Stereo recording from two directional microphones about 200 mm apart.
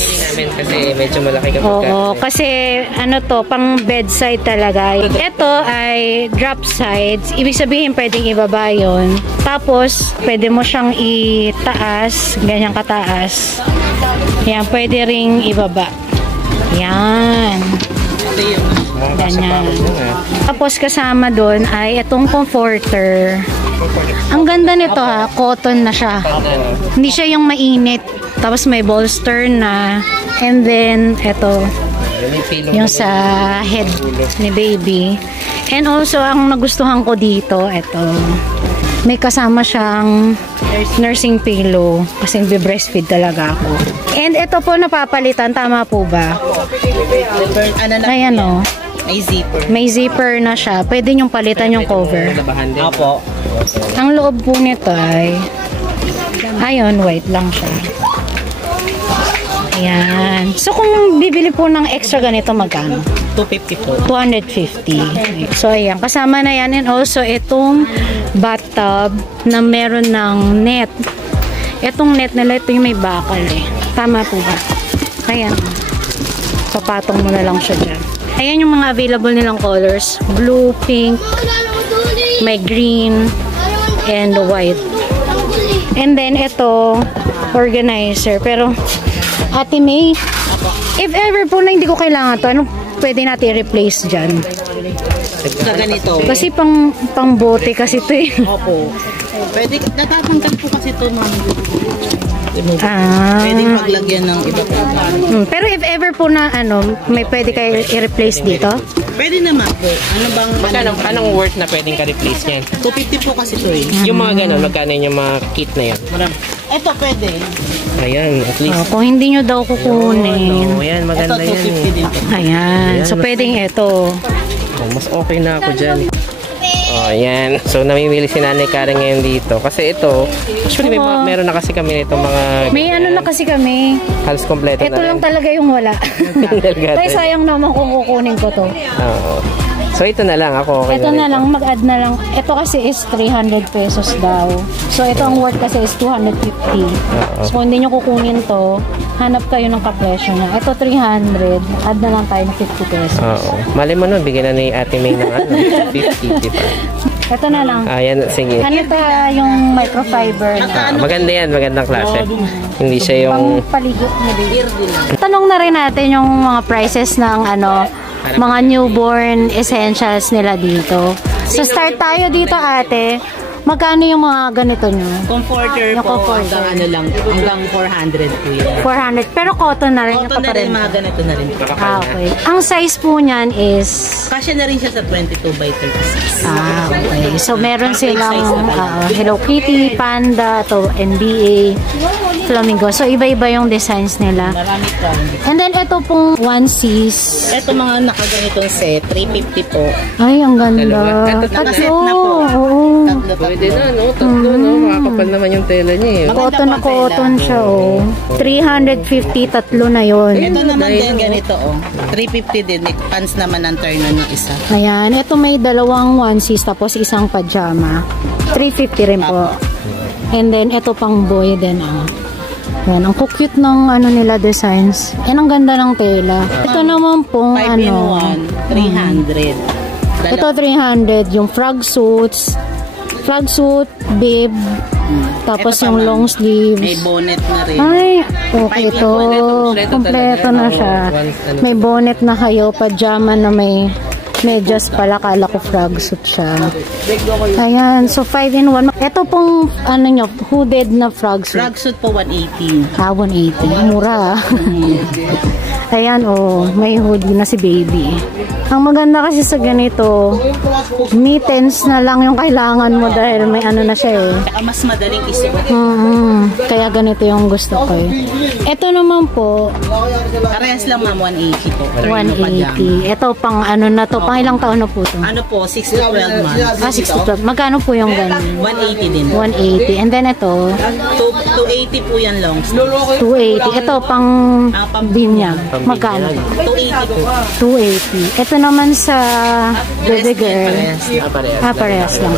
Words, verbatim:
namin kasi medyo malaki kapag Oo, kasi ano to, pang bedside talaga. Ito ay drop sides. Ibig sabihin, pwedeng ibaba yun. Tapos, pwede mo siyang itaas, ganyang kataas. Yan, pwede ring ibaba. Yan. Ganyan. Tapos, kasama doon ay itong comforter. Ang ganda nito ha, cotton na siya. Hindi siya yung mainit. Tapos may bolster na. And then, eto. Yung sa head ni baby. And also, ang nagustuhan ko dito, eto. May kasama siyang nursing pillow. Kasi breastfeed talaga ako. And ito po napapalitan. Tama po ba? Ayan o. May zipper. May zipper na siya. Pwede nyong palitan yung cover. Apo. Ang loob po nito ay ayun, white lang siya. Ayan. So, kung bibili po ng extra ganito, magkano? two fifty po. two fifty. So, ayan. Kasama na yan. And also, itong bathtub na meron ng net. Itong net nila, ito yung may bakal eh. Tama po ba? Ayan. Papatong mo na lang siya dyan. Ayan yung mga available nilang colors. Blue, pink, may green, and white. And then, ito, organizer. Pero, Ate May, if ever po na hindi ko kailangan to, ano pwede natin i-replace dyan? Sa ganito. Kasi pang, pang bote kasi ito eh. Opo. Pwede, natatanggal po kasi ito, ma'am. Ah. Pwede paglagyan ng iba pa. Hmm. Pero if ever po na ano, may pwede kayo i-replace dito? Pwede naman po. Ano bang anong, anong worth na pwedeng ka-replace niyan? two fifty po kasi ito eh. Hmm. Yung mga gano'n, magkano yung mga kit na yan? Ito pwede. Ayan, at least. Oh, kung hindi nyo daw kukunin. Oh, ayan, maganda ito, yan. Din. Ayan, so pwedeng ito. Oh, mas okay na ako dyan. Oh, ayan. So, namimili si Nanay Karen ngayon dito. Kasi ito, actually, may mga, meron na kasi kami nito mga... May ganyan. Ano na kasi kami. Halos kompleto ito na rin. Ito lang talaga yung wala. Tayo sayang naman kung kukunin ko to. Oo. So, ito na lang ako. Okay ito na, na lang, mag-add na lang. Ito kasi is three hundred pesos daw. So, ito ang worth kasi is two hundred fifty. Uh-oh. So, kung hindi nyo kukunin to, hanap kayo ng kapresyo na. Ito, three hundred. Add na lang tayo ng fifty pesos. Oo. Mali mo nun, bigyan na ni Ate May ng ano, fifty, diba? Ito na lang. Ayan, sige. Ano ito yung microfiber? Ah, maganda yan, magandang klase. Hindi siya yung... Pangpaligo na baby. Tanong na rin natin yung mga prices ng ano, mga newborn essentials nila dito. So, start tayo dito, ate. Magkano yung mga ganito nyo? Comforter yung po, comforter. Hanggang ano lang, hanggang four hundred po yun. four hundred, pero cotton na rin. Cotton na rin, mga ganito na rin. Ah, okay. Ang size po niyan is... Kasya na rin siya sa twenty-two by thirty-six. Ah, okay. So, meron silang uh, Hello Kitty, Panda, to N B A, Flamingo. So, iba-iba yung designs nila. Marami pa. And then, ito pong onesies. Ito mga nakaganitong set, three fifty po. Ay, ang ganda. Tatlo. Oo. Pwede na, no? Tatlo, mm. no? Makakapal naman yung tela niya, eh. Cotton na cotton siya, oh. three hundred fifty, tatlo na yun. Ito naman din, ganito, oh. three fifty din. Pants naman ang turn ng isa. Ayan, ito may dalawang onesies, tapos isang pajama. three fifty rin po. And then, ito pang boy din, ah. Yan, ang cute ng ano nila designs. Yan, ang ganda ng tela. Ito naman pong, ano. five in one, three hundred. Hmm. Ito, three hundred. Yung frog suits. Frog suit, bib, hmm. tapos ito yung long sleeves. May bonnet na rin. Ay, okay ito. Kompleto na siya. May bonnet na kayo, pajama na may medyas pala, kala ko frog suit siya. Ayan, so five in one. Ito pong, ano nyo, hooded na frog suit. Frog suit po, one eighty. Ah, one eighty. Mura. Ayan, oh, may hoodie na si baby. Ang maganda kasi sa ganito, mittens na lang yung kailangan mo dahil may ano na siya eh. Mas madaling isuot. Mm-hmm. Kaya ganito yung gusto ko eh. Ito naman po, parehas lang ma'am, one eighty po. one eighty. Ito pang ano na to, pang ilang taon na po to? Ano po, six to twelve months. Ah, six to twelve. Magkano po yung ganun? one eighty din. one eighty. And then ito, two eighty po yan long sleeves. two eighty. Ito pang binyag. Magkano? two eighty po. two eighty. Ito naman sa baby girl. Ah, parehas lang.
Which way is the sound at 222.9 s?
15° left (ahead or behind).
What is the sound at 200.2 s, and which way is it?
Speech, 20° left (ahead or behind).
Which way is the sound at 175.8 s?
40° right (ahead or behind).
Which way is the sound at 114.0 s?
35° left (ahead or behind).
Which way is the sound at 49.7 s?
Centre (ahead or behind).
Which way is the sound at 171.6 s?
10° left (ahead or behind).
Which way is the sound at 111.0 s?
20° left (ahead or behind).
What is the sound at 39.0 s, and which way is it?
Speech, 15° left (ahead or behind).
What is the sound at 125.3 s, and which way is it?
A woman's voice, 45° right (ahead or behind).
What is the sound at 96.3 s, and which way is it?
Speech, 20° left (ahead or behind).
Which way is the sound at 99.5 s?
50° left (ahead or behind).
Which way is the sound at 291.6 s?
10° left (ahead or behind).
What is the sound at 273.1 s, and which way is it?
Speech, 5° left (ahead or behind).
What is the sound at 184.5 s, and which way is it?
A woman's voice, 45° right (ahead or behind).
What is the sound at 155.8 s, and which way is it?
Speech, 35° right (ahead or behind).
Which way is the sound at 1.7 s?
5° left (ahead or behind).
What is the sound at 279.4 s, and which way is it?
Speech, centre (ahead or behind).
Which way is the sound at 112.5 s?
45° left (ahead or behind).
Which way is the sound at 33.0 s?
5° left (ahead or behind).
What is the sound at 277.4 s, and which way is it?
Speech, centre (ahead or behind).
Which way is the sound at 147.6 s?
30° right (ahead or behind).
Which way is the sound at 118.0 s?
50° left (ahead or behind).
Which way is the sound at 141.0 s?
30° right (ahead or behind).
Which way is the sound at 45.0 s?
10° left (ahead or behind).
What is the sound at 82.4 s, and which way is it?
Speech, centre (ahead or behind).